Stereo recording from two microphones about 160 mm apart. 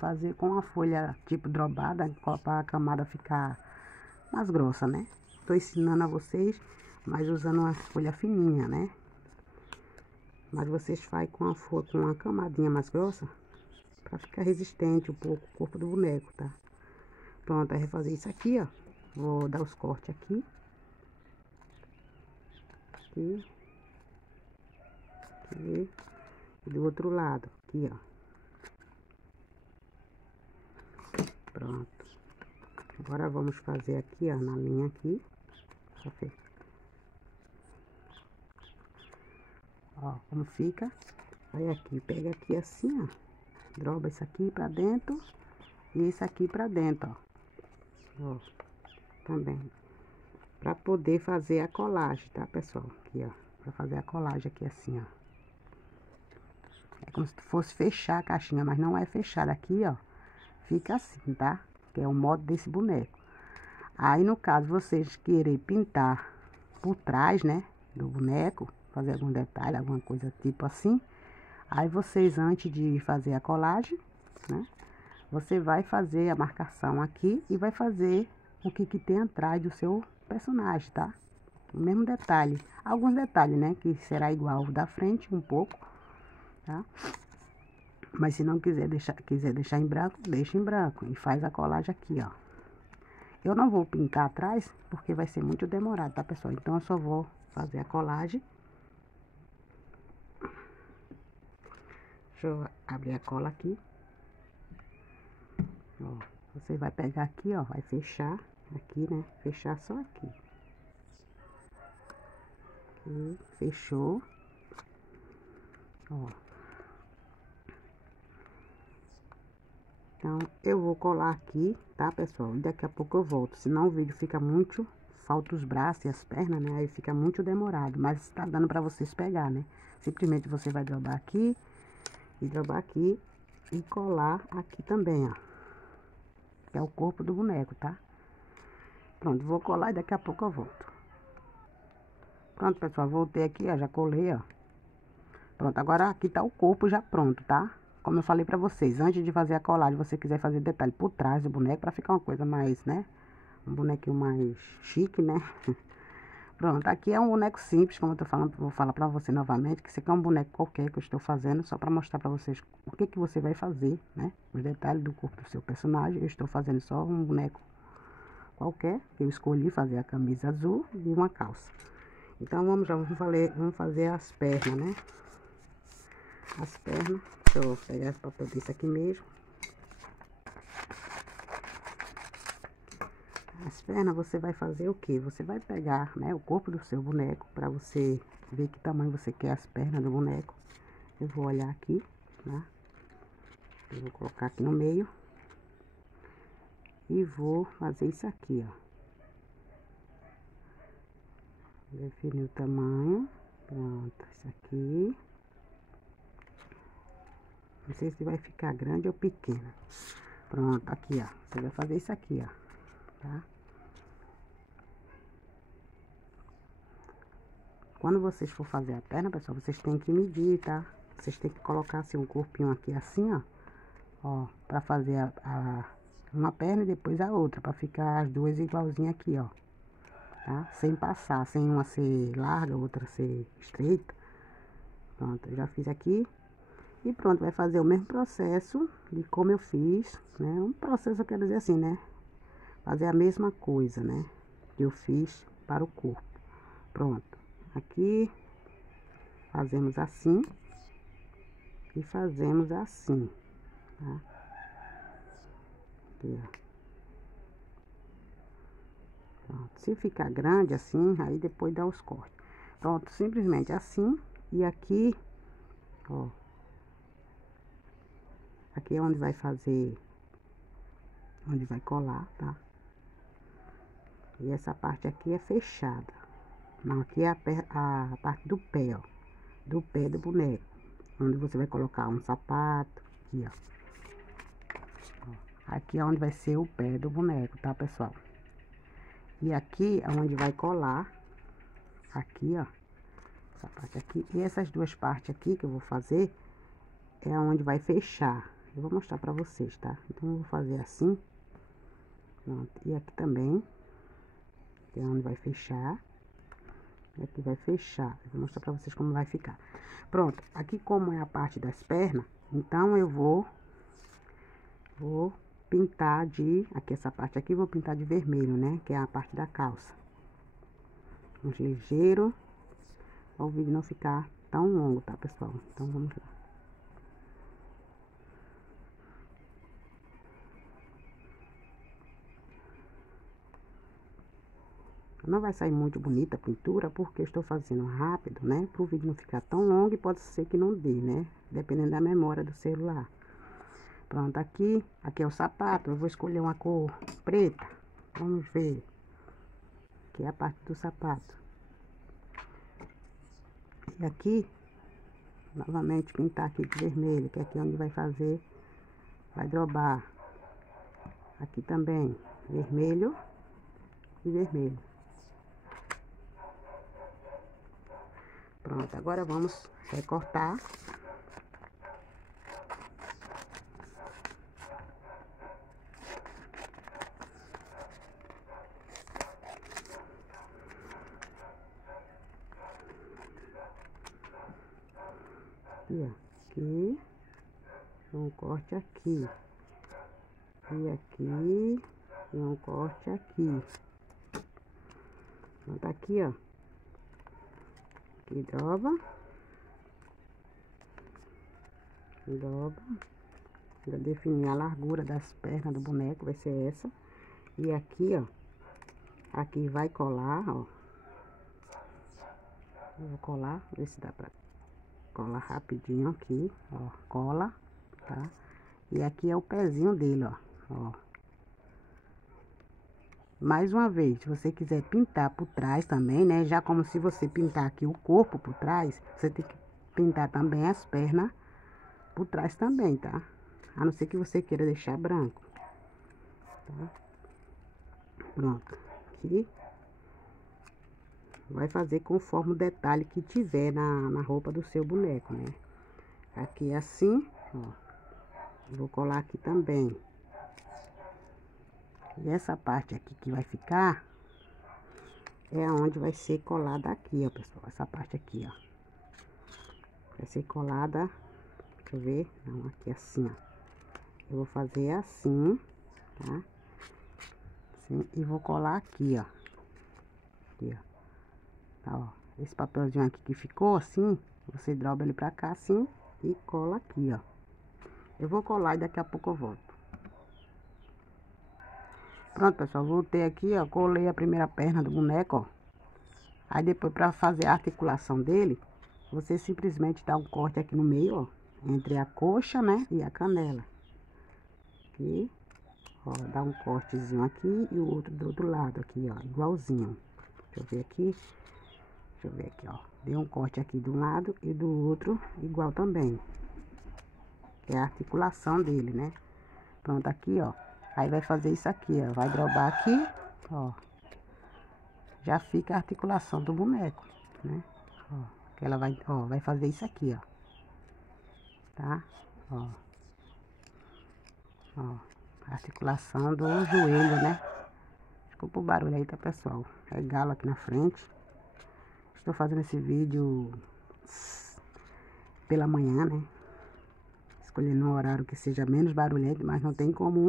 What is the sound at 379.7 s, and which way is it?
Scrape, 20° right (ahead or behind).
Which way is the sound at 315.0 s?
10° right (ahead or behind).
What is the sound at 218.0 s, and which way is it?
Speech, 15° right (ahead or behind).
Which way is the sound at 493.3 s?
15° right (ahead or behind).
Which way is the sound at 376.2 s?
15° right (ahead or behind).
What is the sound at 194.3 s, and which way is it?
Speech, 10° right (ahead or behind).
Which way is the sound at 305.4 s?
20° right (ahead or behind).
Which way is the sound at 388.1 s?
15° right (ahead or behind).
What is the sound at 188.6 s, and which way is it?
Speech, 15° right (ahead or behind).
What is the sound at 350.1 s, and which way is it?
Speech, 15° right (ahead or behind).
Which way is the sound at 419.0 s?
10° right (ahead or behind).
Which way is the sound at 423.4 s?
10° right (ahead or behind).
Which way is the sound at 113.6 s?
20° right (ahead or behind).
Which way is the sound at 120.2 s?
20° right (ahead or behind).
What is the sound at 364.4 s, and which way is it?
Speech, 15° right (ahead or behind).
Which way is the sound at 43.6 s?
25° right (ahead or behind).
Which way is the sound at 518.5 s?
5° right (ahead or behind).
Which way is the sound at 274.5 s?
20° right (ahead or behind).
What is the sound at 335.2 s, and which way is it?
Speech, 15° right (ahead or behind).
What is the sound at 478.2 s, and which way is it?
Speech, 10° right (ahead or behind).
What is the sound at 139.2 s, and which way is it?
Speech, centre (ahead or behind).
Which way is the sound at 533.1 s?
25° right (ahead or behind).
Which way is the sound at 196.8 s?
15° right (ahead or behind).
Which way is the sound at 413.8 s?
10° right (ahead or behind).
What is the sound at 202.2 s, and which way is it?
Speech, 15° right (ahead or behind).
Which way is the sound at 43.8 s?
15° right (ahead or behind).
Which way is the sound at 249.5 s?
15° right (ahead or behind).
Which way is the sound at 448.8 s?
15° right (ahead or behind).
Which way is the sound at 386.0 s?
15° right (ahead or behind).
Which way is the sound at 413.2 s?
5° left (ahead or behind).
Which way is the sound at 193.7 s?
30° right (ahead or behind).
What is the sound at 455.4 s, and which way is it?
Speech, 20° right (ahead or behind).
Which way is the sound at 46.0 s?
15° right (ahead or behind).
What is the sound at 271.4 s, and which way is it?
Speech, 15° right (ahead or behind).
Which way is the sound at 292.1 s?
10° right (ahead or behind).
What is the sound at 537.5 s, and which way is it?
Speech, 15° right (ahead or behind).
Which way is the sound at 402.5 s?
20° right (ahead or behind).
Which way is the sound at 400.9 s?
25° right (ahead or behind).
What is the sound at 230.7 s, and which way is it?
Speech, 15° right (ahead or behind).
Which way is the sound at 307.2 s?
20° right (ahead or behind).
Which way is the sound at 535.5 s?
10° right (ahead or behind).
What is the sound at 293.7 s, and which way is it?
Speech, 15° right (ahead or behind).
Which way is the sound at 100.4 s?
Centre (ahead or behind).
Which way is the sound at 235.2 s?
15° right (ahead or behind).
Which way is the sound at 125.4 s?
10° right (ahead or behind).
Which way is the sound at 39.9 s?
Centre (ahead or behind).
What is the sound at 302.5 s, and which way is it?
Speech, 20° right (ahead or behind).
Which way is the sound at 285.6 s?
5° right (ahead or behind).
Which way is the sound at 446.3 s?
10° right (ahead or behind).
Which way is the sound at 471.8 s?
5° right (ahead or behind).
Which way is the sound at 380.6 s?
5° right (ahead or behind).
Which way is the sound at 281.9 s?
20° right (ahead or behind).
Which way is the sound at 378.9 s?
10° right (ahead or behind).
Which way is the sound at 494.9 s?
20° right (ahead or behind).